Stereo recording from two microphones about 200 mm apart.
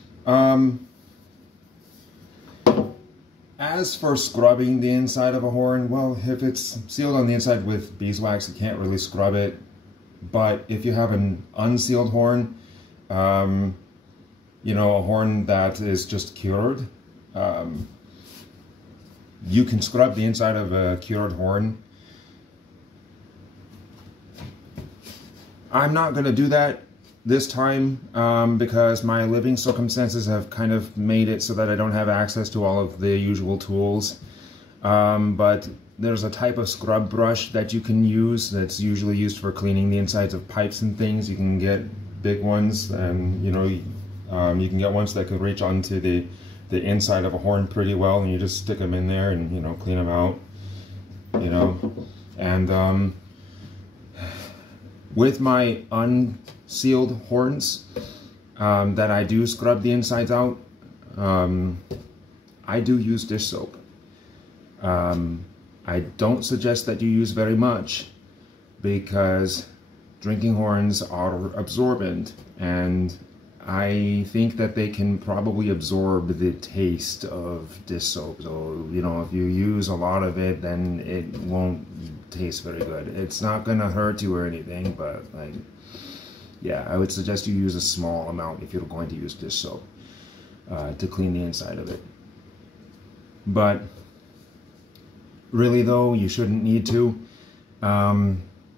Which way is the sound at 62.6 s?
20° right (ahead or behind).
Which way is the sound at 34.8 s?
20° right (ahead or behind).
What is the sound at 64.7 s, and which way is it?
Speech, 20° right (ahead or behind).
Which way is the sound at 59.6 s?
20° right (ahead or behind).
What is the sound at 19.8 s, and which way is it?
Speech, 30° right (ahead or behind).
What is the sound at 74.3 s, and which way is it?
Speech, 20° right (ahead or behind).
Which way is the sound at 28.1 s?
20° right (ahead or behind).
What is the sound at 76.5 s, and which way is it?
Speech, 20° right (ahead or behind).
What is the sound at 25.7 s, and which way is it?
Speech, 25° right (ahead or behind).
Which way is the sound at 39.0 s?
25° right (ahead or behind).